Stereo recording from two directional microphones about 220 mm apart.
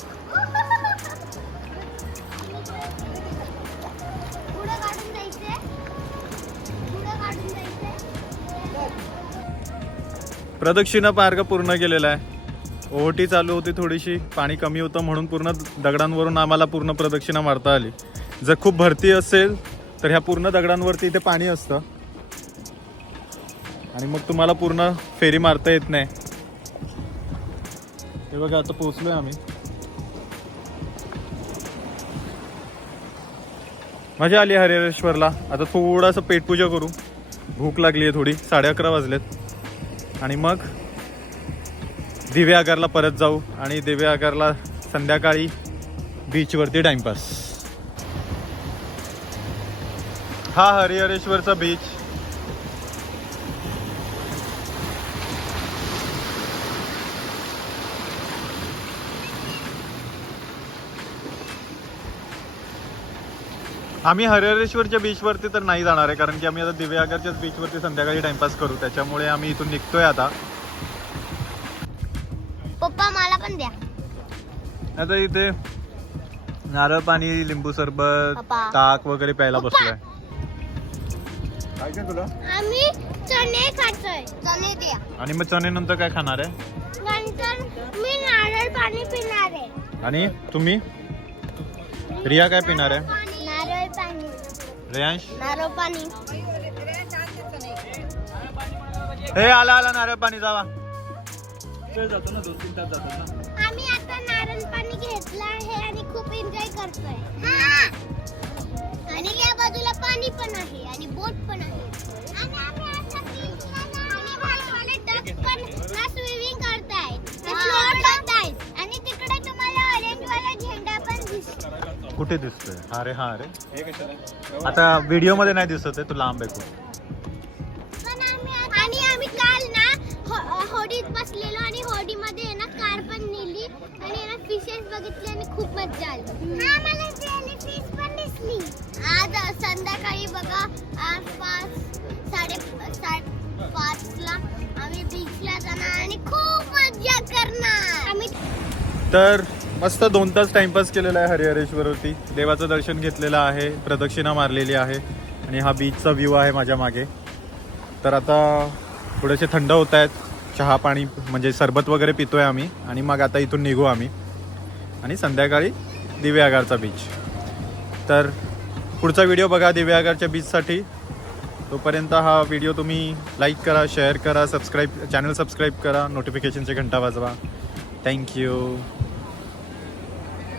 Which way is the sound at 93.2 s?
Centre (ahead or behind).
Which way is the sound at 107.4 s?
Centre (ahead or behind).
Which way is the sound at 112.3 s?
15° right (ahead or behind).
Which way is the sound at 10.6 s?
Centre (ahead or behind).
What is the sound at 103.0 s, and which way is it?
Music, centre (ahead or behind).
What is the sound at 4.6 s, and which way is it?
Children playing, centre (ahead or behind).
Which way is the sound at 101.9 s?
40° right (ahead or behind).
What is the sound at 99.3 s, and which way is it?
Speech, 10° right (ahead or behind).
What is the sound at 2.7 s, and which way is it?
Music, centre (ahead or behind).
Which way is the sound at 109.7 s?
Centre (ahead or behind).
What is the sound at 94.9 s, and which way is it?
A child's voice, centre (ahead or behind).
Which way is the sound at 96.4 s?
45° right (ahead or behind).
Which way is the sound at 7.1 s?
Centre (ahead or behind).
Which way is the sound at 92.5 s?
20° right (ahead or behind).